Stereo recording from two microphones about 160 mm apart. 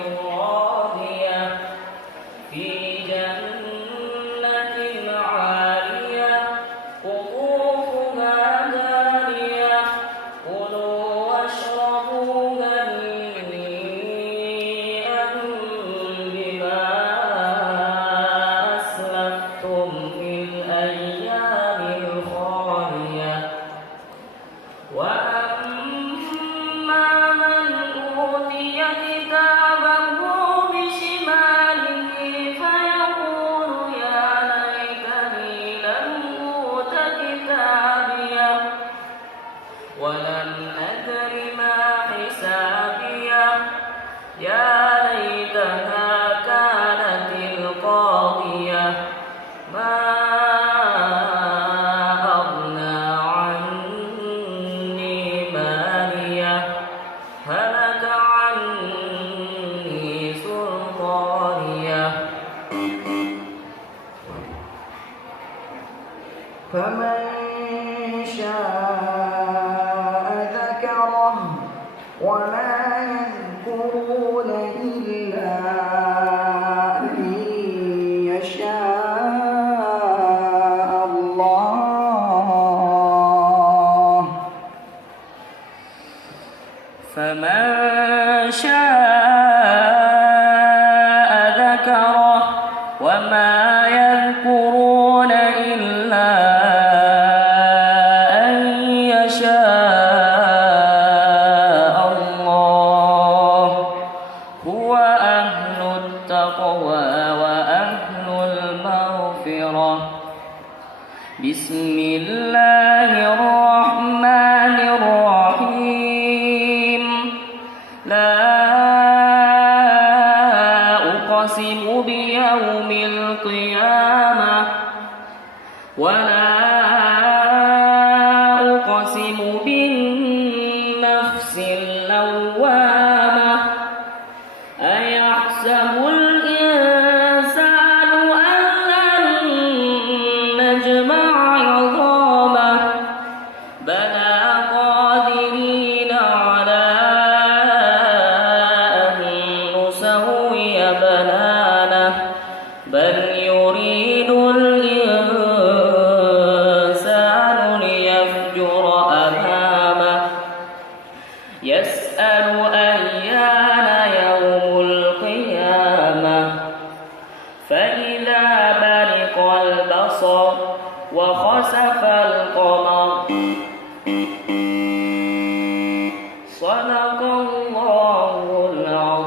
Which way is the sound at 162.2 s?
45° left (ahead or behind).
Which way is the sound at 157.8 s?
40° left (ahead or behind).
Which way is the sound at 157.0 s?
35° left (ahead or behind).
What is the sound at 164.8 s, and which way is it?
Mantra, 50° left (ahead or behind).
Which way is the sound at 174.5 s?
60° left (ahead or behind).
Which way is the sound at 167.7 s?
55° left (ahead or behind).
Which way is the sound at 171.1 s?
55° left (ahead or behind).